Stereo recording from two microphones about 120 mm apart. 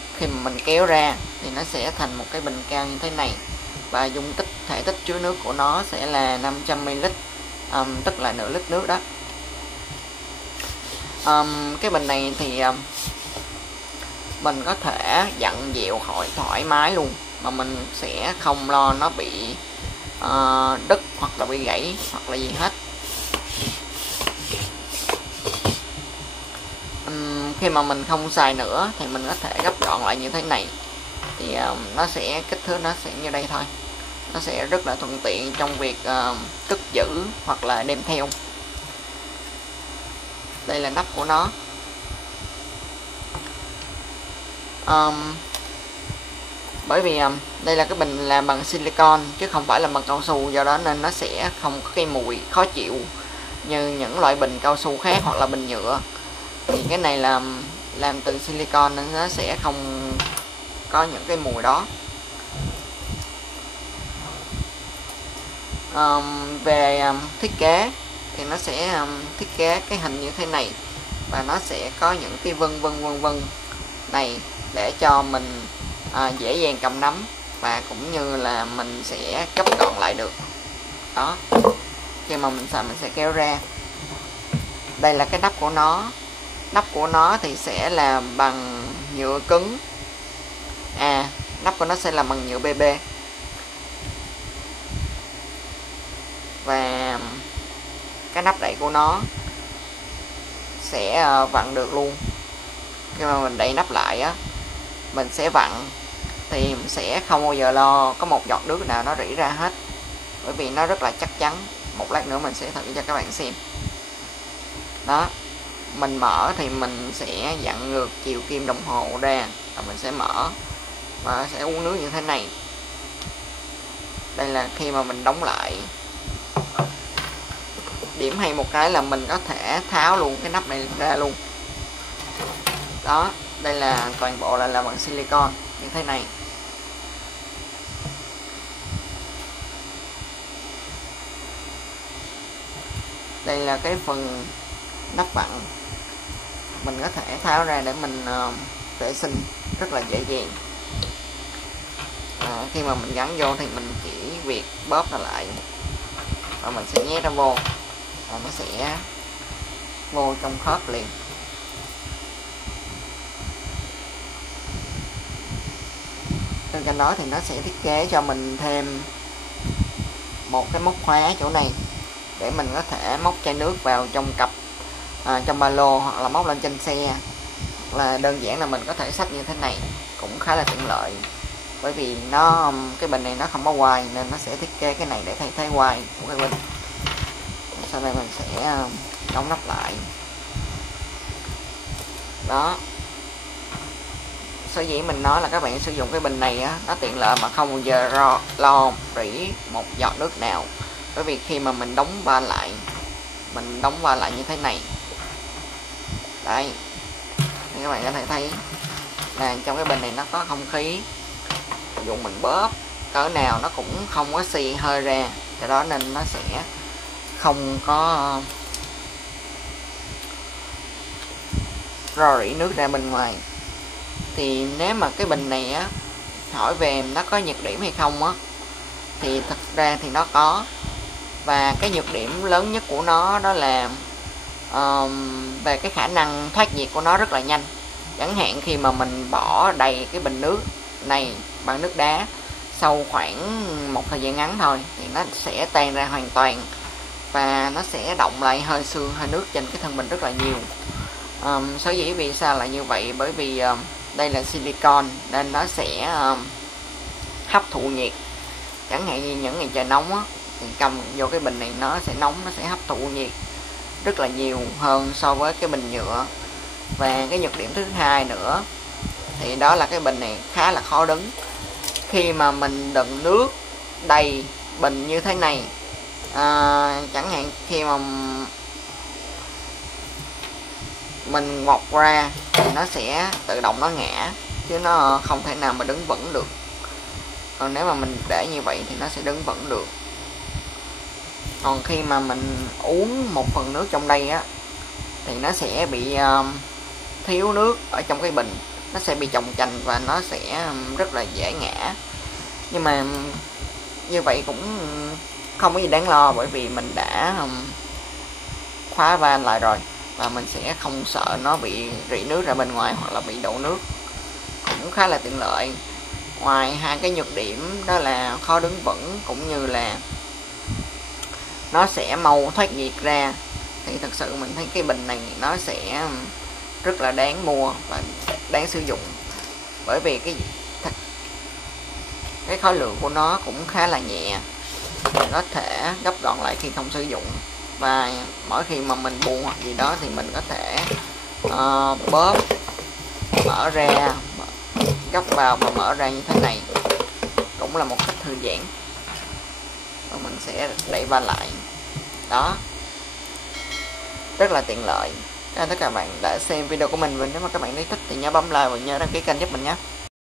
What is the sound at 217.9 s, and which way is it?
Speech, 5° left (ahead or behind).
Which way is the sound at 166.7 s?
40° left (ahead or behind).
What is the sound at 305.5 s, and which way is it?
Speech, 20° left (ahead or behind).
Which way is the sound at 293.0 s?
25° left (ahead or behind).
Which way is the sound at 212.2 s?
5° left (ahead or behind).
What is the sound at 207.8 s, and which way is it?
Speech, 5° left (ahead or behind).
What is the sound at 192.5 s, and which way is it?
A woman's voice, 10° left (ahead or behind).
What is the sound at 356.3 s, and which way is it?
Speech, 10° right (ahead or behind).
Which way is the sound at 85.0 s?
20° left (ahead or behind).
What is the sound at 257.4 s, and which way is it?
Speech, 5° left (ahead or behind).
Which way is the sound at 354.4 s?
10° left (ahead or behind).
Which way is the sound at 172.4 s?
25° left (ahead or behind).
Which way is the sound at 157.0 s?
5° left (ahead or behind).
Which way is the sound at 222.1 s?
15° left (ahead or behind).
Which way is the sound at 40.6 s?
Centre (ahead or behind).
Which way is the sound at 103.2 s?
5° right (ahead or behind).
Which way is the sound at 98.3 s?
5° right (ahead or behind).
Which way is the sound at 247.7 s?
5° left (ahead or behind).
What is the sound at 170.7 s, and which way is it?
Speech, 45° left (ahead or behind).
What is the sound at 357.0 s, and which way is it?
Speech, 20° left (ahead or behind).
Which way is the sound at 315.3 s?
10° left (ahead or behind).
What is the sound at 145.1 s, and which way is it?
Speech, 35° left (ahead or behind).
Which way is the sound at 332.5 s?
10° left (ahead or behind).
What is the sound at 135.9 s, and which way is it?
Speech, 15° left (ahead or behind).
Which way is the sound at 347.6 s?
10° left (ahead or behind).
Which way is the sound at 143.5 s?
15° left (ahead or behind).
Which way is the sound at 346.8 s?
15° right (ahead or behind).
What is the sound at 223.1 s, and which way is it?
Speech, 30° left (ahead or behind).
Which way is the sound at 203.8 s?
5° left (ahead or behind).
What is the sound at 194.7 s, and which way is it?
A woman's voice, 15° left (ahead or behind).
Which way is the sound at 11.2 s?
5° left (ahead or behind).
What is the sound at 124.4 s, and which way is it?
Speech, centre (ahead or behind).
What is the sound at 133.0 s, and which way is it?
Speech, 5° left (ahead or behind).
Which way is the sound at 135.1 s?
15° left (ahead or behind).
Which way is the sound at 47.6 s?
Centre (ahead or behind).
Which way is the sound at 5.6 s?
15° left (ahead or behind).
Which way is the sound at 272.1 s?
10° left (ahead or behind).